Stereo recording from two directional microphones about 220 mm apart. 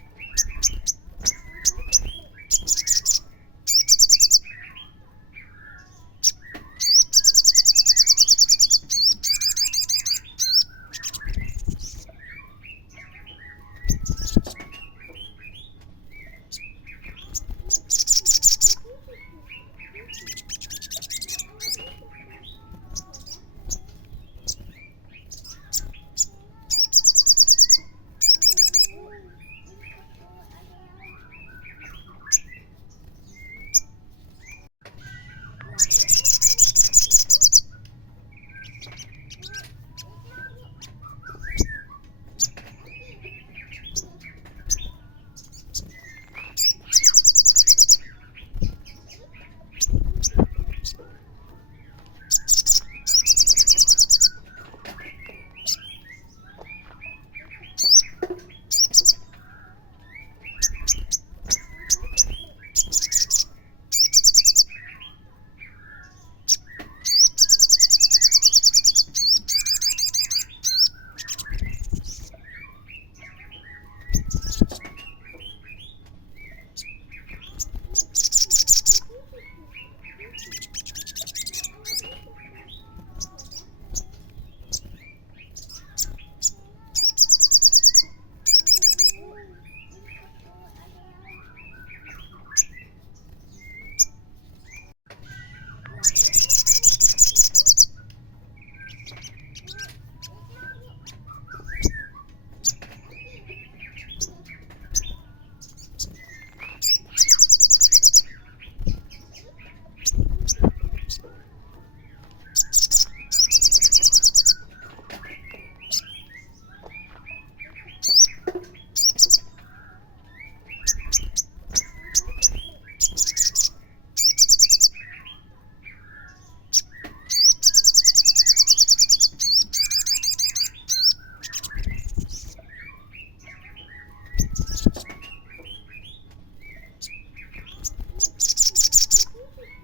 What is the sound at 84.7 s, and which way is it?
Bird, 15° left (ahead or behind).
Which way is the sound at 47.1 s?
10° left (ahead or behind).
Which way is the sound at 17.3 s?
25° left (ahead or behind).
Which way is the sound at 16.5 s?
25° left (ahead or behind).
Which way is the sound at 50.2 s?
20° left (ahead or behind).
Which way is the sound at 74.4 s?
25° left (ahead or behind).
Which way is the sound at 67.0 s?
Centre (ahead or behind).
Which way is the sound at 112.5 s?
20° left (ahead or behind).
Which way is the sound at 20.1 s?
10° left (ahead or behind).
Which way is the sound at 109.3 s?
45° right (ahead or behind).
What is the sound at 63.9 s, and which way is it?
Chirp, centre (ahead or behind).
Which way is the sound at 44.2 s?
50° right (ahead or behind).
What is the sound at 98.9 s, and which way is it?
Squawk, 15° left (ahead or behind).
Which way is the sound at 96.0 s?
10° left (ahead or behind).